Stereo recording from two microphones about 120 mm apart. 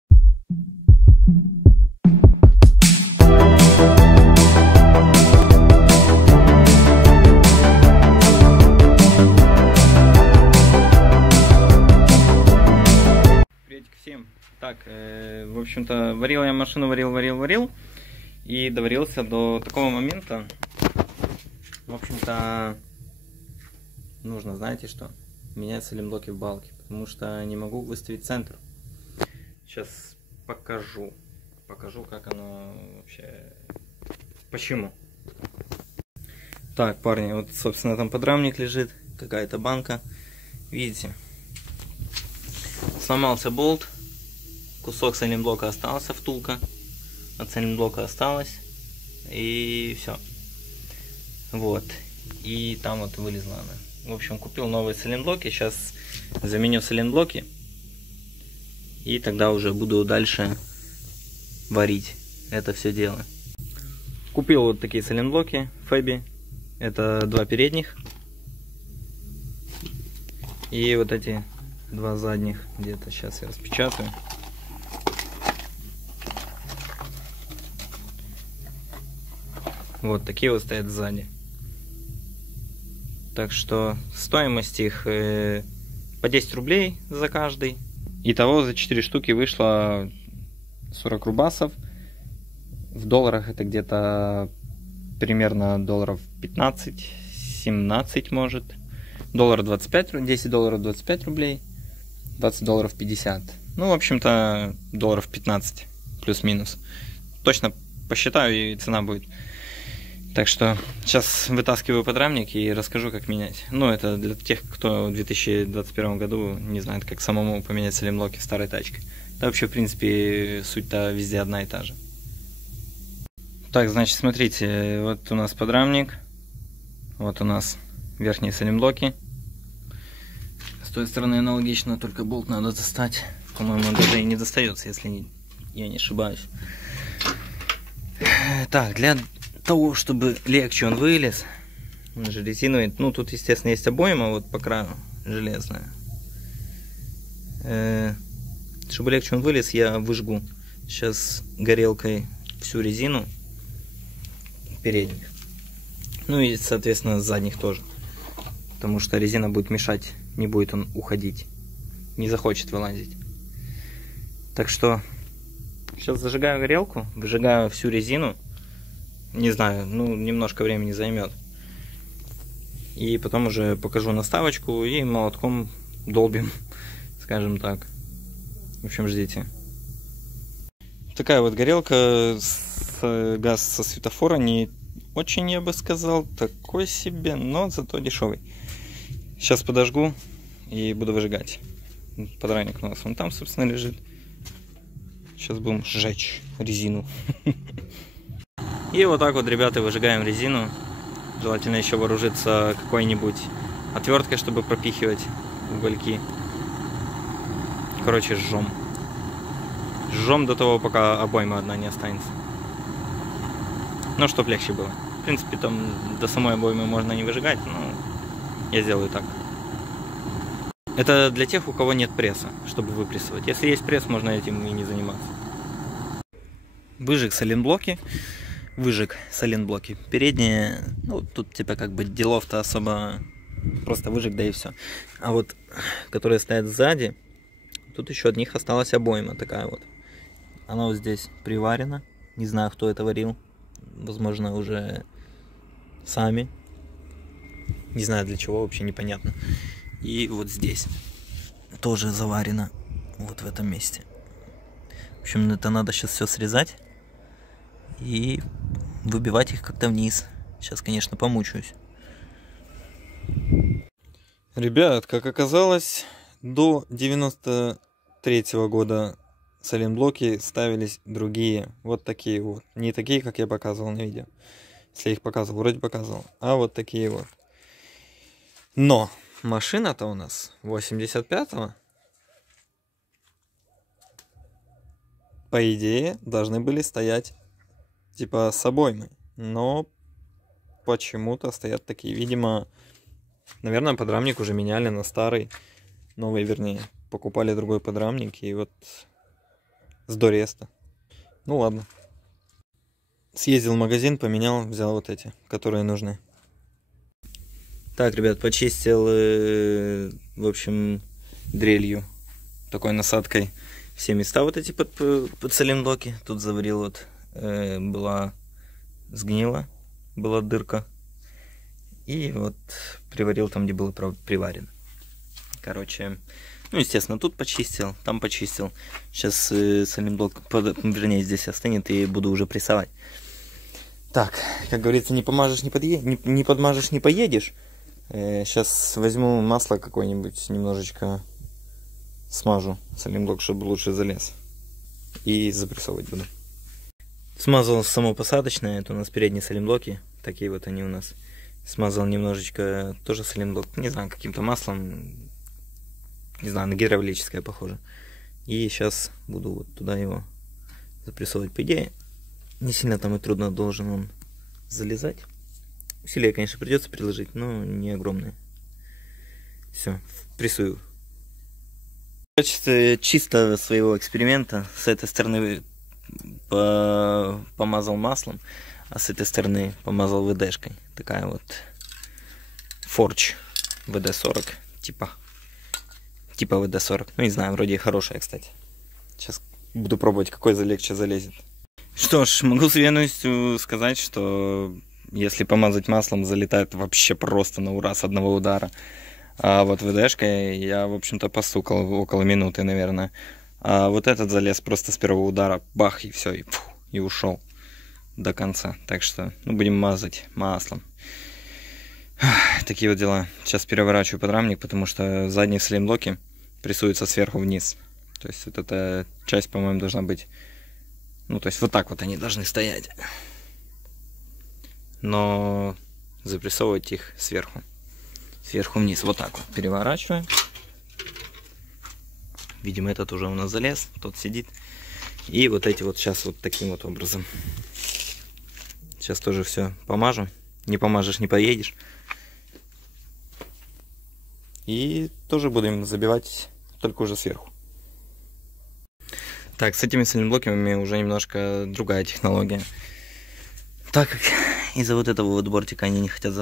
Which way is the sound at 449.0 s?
15° left (ahead or behind).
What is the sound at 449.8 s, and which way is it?
Speech, 10° left (ahead or behind).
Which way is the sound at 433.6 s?
5° right (ahead or behind).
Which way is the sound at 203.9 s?
10° right (ahead or behind).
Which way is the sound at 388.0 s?
10° left (ahead or behind).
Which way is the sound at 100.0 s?
25° left (ahead or behind).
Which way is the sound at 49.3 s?
Centre (ahead or behind).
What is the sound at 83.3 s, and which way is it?
Speech, 15° left (ahead or behind).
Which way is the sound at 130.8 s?
10° right (ahead or behind).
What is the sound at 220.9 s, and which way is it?
Speech, 10° right (ahead or behind).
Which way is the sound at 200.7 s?
45° right (ahead or behind).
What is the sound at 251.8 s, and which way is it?
Speech, 5° right (ahead or behind).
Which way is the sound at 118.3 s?
15° left (ahead or behind).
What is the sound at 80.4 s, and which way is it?
Speech, 10° left (ahead or behind).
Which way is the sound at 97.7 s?
5° left (ahead or behind).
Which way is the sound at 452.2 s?
20° left (ahead or behind).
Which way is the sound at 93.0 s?
40° left (ahead or behind).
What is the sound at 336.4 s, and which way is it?
Speech, 35° right (ahead or behind).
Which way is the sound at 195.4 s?
10° right (ahead or behind).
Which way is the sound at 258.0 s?
10° right (ahead or behind).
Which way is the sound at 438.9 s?
15° right (ahead or behind).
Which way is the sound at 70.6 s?
5° left (ahead or behind).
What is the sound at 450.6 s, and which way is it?
Speech, 5° left (ahead or behind).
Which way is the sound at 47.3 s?
5° left (ahead or behind).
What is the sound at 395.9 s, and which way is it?
Speech, 15° right (ahead or behind).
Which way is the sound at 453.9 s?
10° right (ahead or behind).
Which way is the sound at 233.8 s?
15° left (ahead or behind).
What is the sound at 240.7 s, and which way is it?
Speech, centre (ahead or behind).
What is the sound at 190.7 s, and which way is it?
Speech, 10° right (ahead or behind).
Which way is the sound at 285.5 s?
Centre (ahead or behind).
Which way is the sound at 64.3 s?
15° left (ahead or behind).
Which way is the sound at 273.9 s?
5° right (ahead or behind).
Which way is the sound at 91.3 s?
35° left (ahead or behind).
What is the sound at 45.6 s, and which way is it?
Speech, centre (ahead or behind).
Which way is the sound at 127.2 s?
10° right (ahead or behind).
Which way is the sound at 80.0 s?
20° left (ahead or behind).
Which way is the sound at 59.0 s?
15° right (ahead or behind).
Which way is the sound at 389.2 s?
25° right (ahead or behind).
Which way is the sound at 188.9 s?
10° right (ahead or behind).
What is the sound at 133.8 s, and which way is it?
Speech, 25° right (ahead or behind).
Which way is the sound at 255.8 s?
5° right (ahead or behind).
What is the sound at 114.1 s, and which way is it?
Speech, 10° right (ahead or behind).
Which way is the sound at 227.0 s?
Centre (ahead or behind).